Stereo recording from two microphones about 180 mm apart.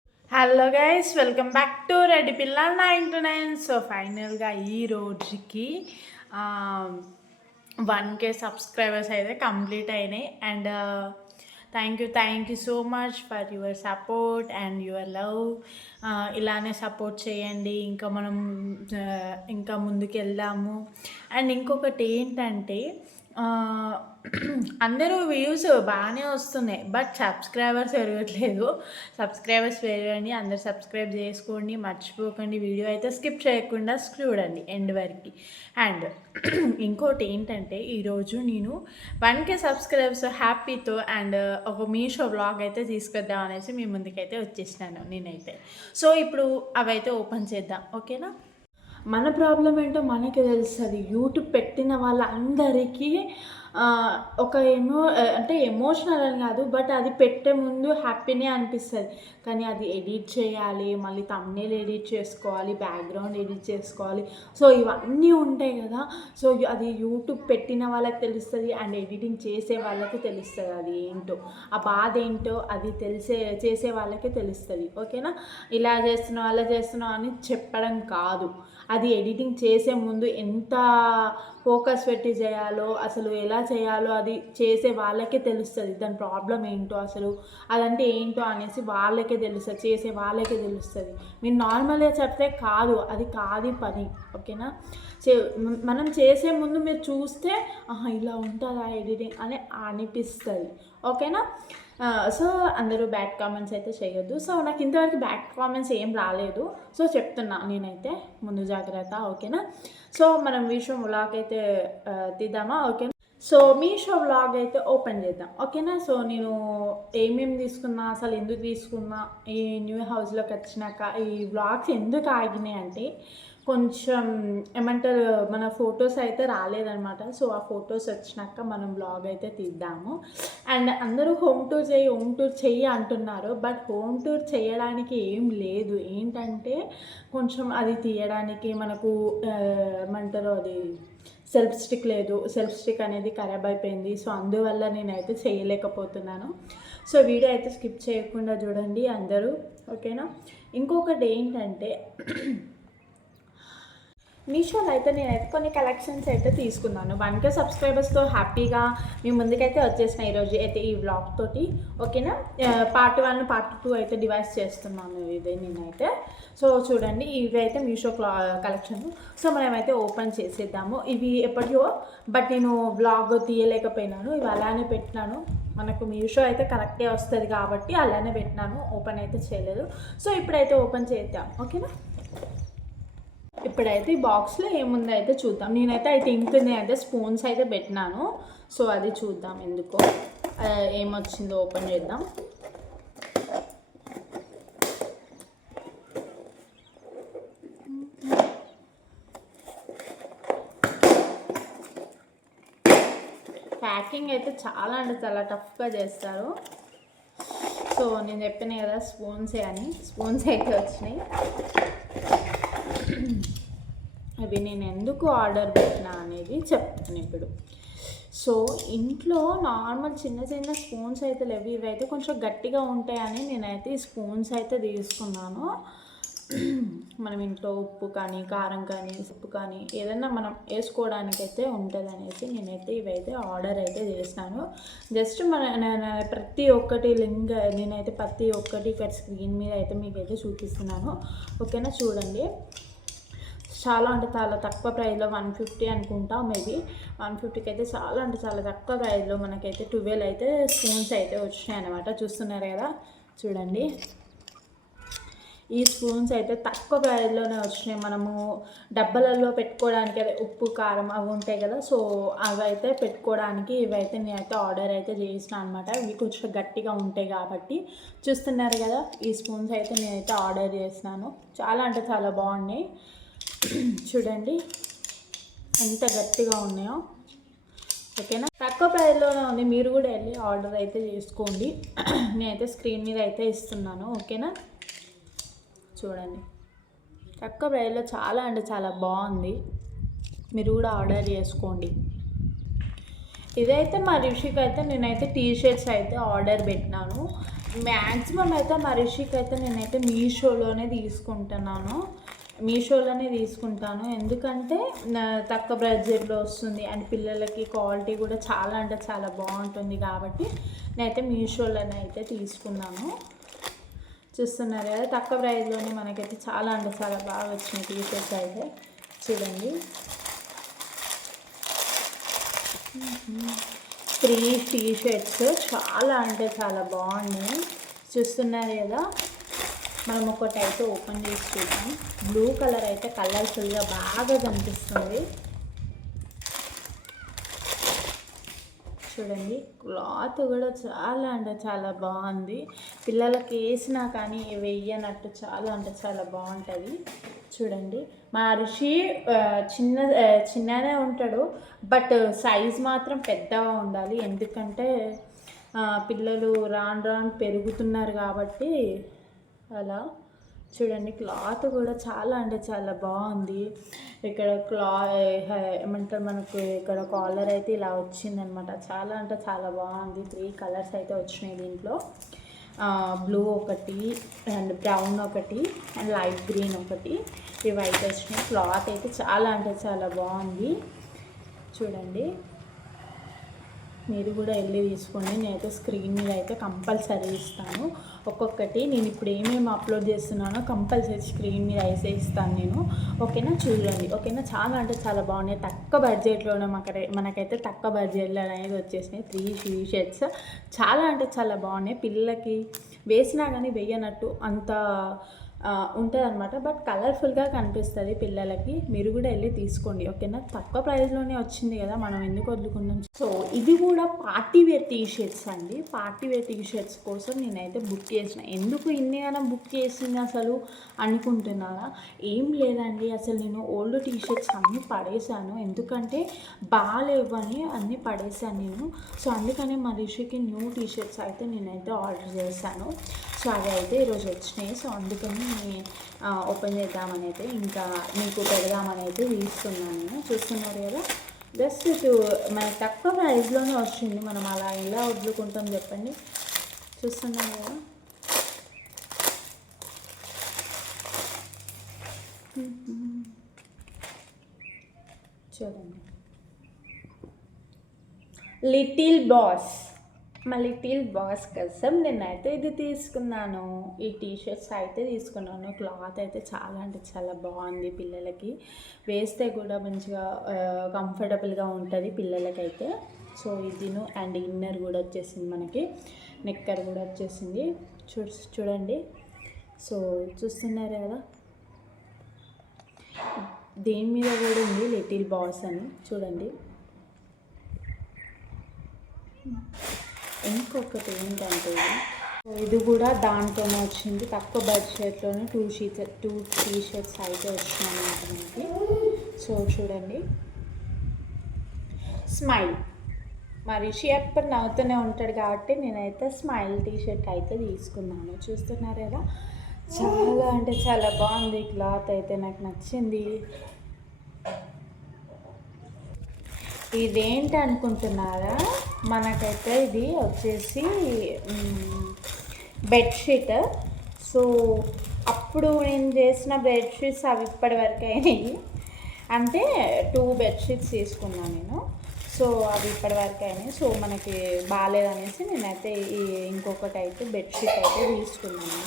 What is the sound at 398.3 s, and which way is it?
A woman's voice, centre (ahead or behind).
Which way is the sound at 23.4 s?
5° right (ahead or behind).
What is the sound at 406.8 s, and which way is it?
A woman's voice, centre (ahead or behind).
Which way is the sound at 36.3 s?
5° right (ahead or behind).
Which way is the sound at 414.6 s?
70° right (ahead or behind).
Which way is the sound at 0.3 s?
5° right (ahead or behind).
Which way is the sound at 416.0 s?
Centre (ahead or behind).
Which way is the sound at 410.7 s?
Centre (ahead or behind).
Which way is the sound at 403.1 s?
Centre (ahead or behind).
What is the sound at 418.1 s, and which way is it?
A woman's voice, 5° left (ahead or behind).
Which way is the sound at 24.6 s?
5° right (ahead or behind).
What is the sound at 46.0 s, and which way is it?
A woman's voice, centre (ahead or behind).